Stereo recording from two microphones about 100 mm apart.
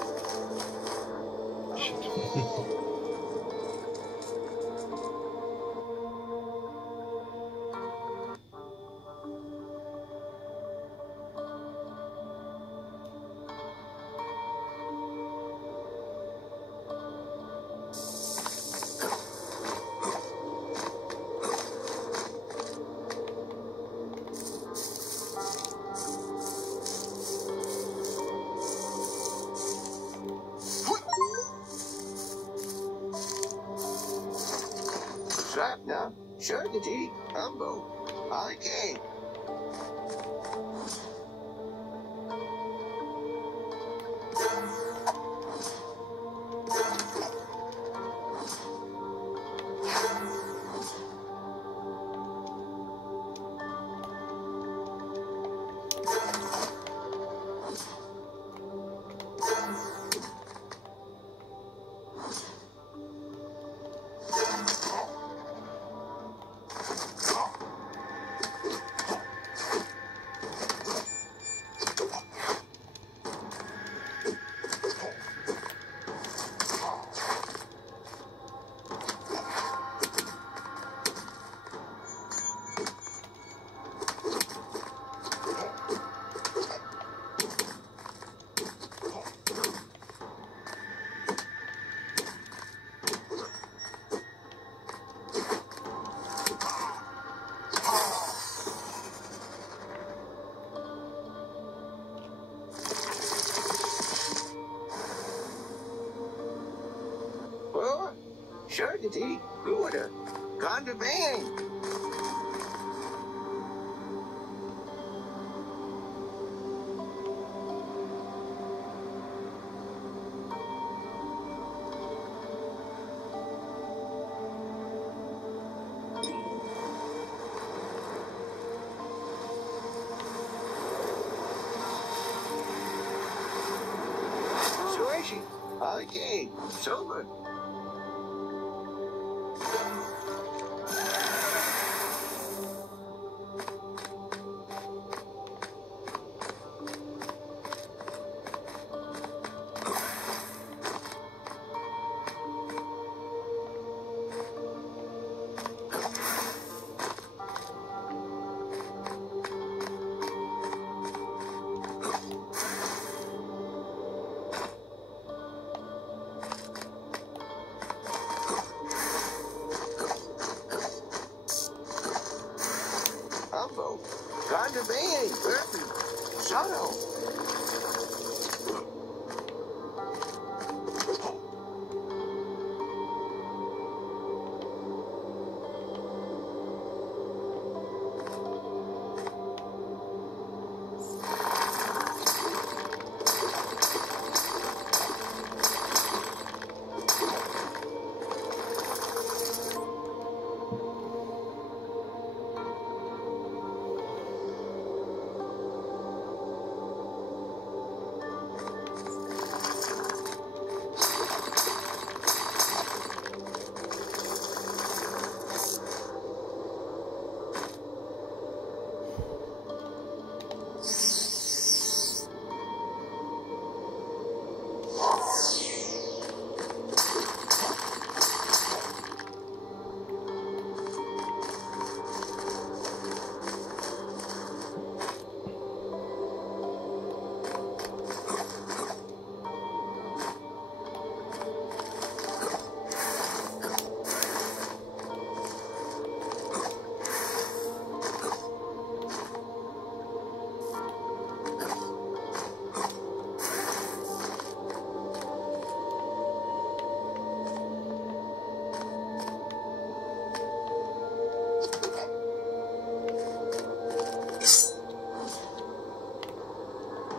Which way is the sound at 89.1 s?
5° left (ahead or behind).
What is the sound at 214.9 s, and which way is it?
Ratchet, 5° left (ahead or behind).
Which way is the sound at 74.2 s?
5° left (ahead or behind).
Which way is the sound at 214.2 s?
50° left (ahead or behind).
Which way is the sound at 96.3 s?
5° left (ahead or behind).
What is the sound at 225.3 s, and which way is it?
Music, 5° left (ahead or behind).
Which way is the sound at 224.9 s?
5° left (ahead or behind).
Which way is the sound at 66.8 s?
5° left (ahead or behind).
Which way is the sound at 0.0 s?
5° left (ahead or behind).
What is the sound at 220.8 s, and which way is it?
Rub, 5° left (ahead or behind).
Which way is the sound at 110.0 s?
5° left (ahead or behind).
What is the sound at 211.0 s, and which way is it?
Music, 5° left (ahead or behind).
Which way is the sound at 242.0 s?
15° left (ahead or behind).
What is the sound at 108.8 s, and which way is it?
Music, centre (ahead or behind).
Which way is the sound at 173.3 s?
Centre (ahead or behind).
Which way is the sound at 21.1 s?
Centre (ahead or behind).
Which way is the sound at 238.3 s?
10° left (ahead or behind).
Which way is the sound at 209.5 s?
45° left (ahead or behind).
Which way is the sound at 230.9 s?
5° left (ahead or behind).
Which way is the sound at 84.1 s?
5° left (ahead or behind).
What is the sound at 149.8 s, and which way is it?
Music, 5° right (ahead or behind).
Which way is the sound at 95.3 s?
5° left (ahead or behind).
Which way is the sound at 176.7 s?
55° left (ahead or behind).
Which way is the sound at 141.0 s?
5° right (ahead or behind).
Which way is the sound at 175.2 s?
60° left (ahead or behind).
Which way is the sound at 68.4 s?
5° left (ahead or behind).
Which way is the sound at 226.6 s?
10° left (ahead or behind).